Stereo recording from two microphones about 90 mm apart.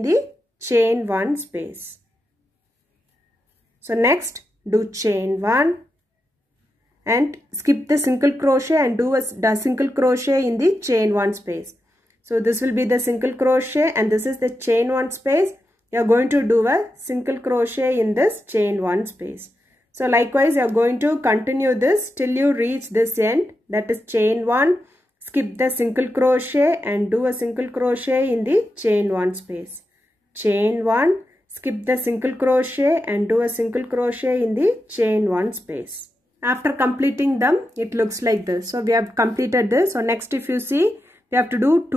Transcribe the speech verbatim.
the chain one space. So next do chain one and skip the single crochet and do a, a single crochet in the chain one space. So this will be the single crochet and this is the chain one space. You are going to do a single crochet in this chain one space. So likewise you are going to continue this till you reach this end, that is chain one, skip the single crochet and do a single crochet in the chain one space. Chain one, skip the single crochet and do a single crochet in the chain one space. After completing them, it looks like this. So we have completed this. So next if you see, we have to do two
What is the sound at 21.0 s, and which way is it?
Speech, 25° right (ahead or behind).